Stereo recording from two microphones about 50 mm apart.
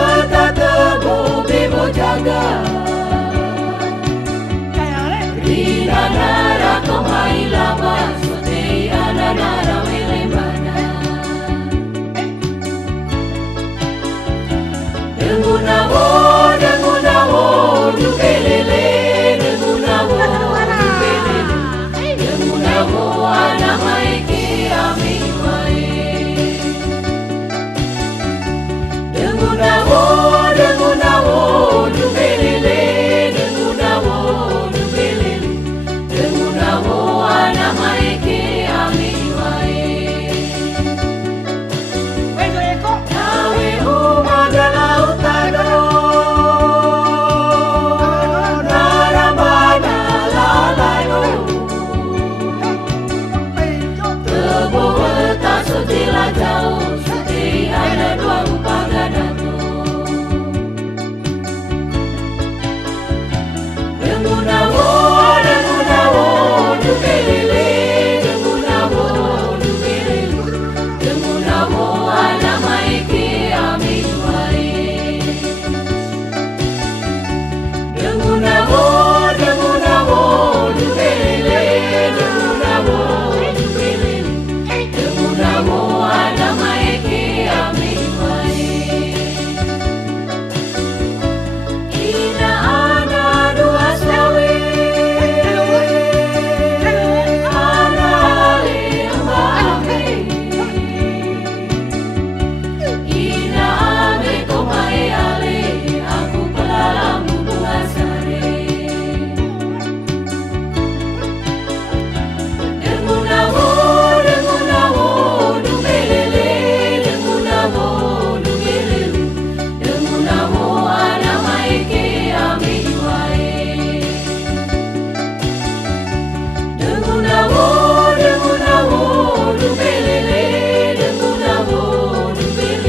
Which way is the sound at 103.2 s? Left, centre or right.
Centre.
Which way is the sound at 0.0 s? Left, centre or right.
Centre.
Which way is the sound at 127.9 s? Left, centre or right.
Centre.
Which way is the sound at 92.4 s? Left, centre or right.
Centre.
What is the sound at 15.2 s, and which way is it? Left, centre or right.
Music, centre.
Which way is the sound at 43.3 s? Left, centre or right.
Centre.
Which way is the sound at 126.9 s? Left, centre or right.
Centre.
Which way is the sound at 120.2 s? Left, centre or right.
Centre.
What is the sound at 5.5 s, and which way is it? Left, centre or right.
Music, centre.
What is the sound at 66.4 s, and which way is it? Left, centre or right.
Music, centre.